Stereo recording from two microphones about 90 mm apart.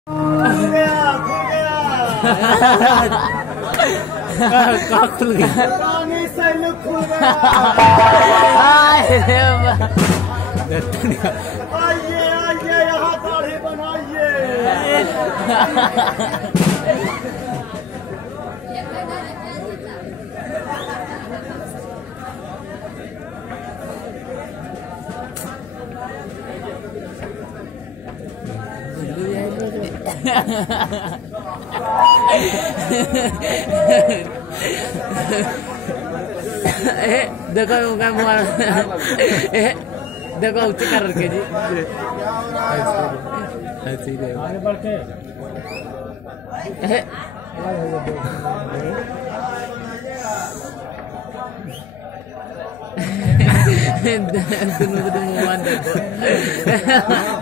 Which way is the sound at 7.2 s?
50° left (ahead or behind).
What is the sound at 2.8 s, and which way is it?
Speech, 60° left (ahead or behind).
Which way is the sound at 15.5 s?
70° left (ahead or behind).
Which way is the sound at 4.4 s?
45° left (ahead or behind).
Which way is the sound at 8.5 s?
40° left (ahead or behind).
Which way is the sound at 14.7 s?
55° left (ahead or behind).